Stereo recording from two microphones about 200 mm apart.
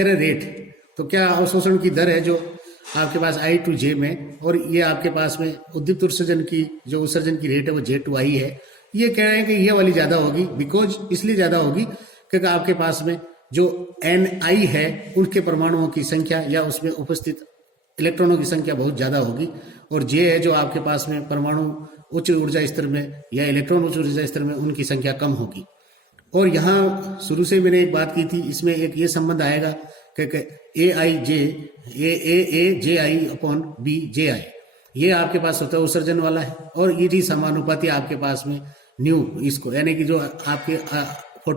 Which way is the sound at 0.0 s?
50° right (ahead or behind).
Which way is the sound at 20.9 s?
55° right (ahead or behind).